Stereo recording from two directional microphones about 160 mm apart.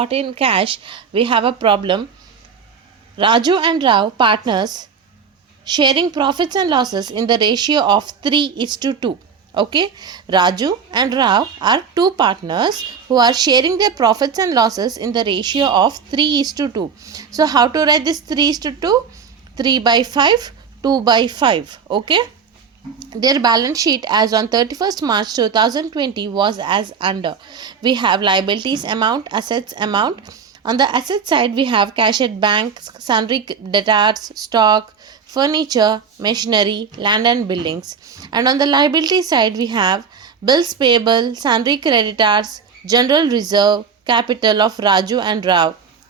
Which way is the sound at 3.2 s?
30° right (ahead or behind).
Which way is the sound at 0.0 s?
35° right (ahead or behind).